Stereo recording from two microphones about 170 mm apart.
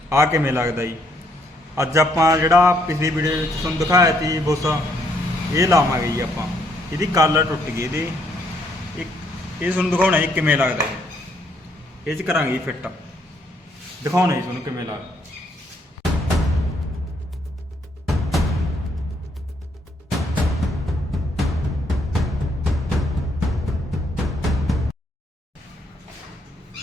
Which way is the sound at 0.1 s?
15° right (ahead or behind).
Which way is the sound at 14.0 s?
20° right (ahead or behind).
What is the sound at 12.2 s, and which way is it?
A man's voice, 10° right (ahead or behind).